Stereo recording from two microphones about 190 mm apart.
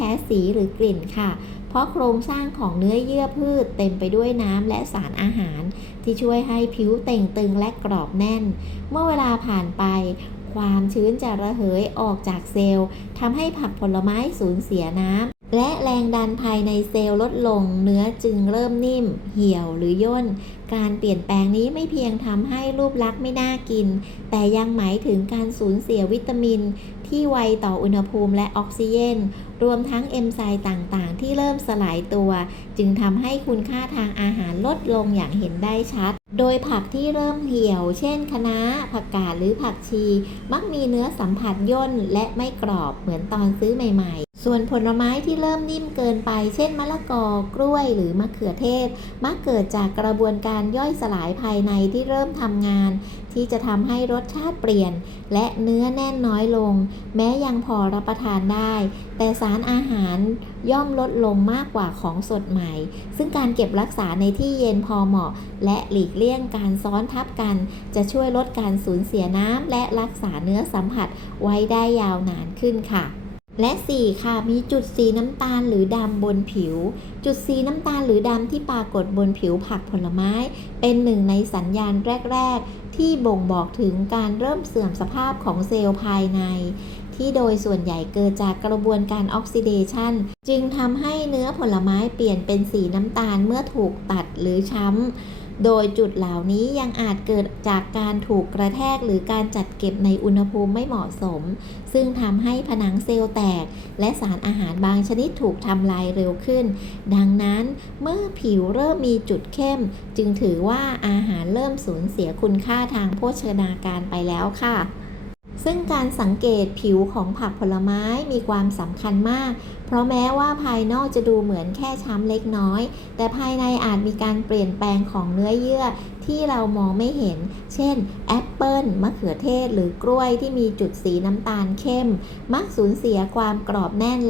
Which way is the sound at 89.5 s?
20° left (ahead or behind).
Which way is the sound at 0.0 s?
30° left (ahead or behind).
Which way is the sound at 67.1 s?
25° left (ahead or behind).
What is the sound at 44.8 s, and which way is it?
A woman's voice, 25° left (ahead or behind).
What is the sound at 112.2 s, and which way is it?
A woman's voice, 25° left (ahead or behind).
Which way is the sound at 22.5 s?
30° left (ahead or behind).